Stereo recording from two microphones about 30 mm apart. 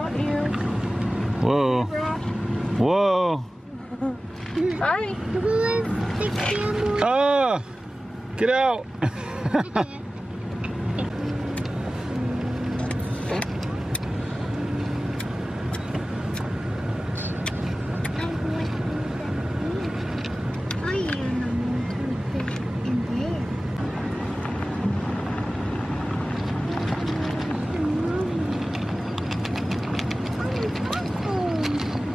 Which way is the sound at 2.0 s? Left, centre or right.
Centre.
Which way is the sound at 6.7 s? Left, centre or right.
Right.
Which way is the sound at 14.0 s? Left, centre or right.
Centre.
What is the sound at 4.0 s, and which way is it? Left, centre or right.
Speech, left.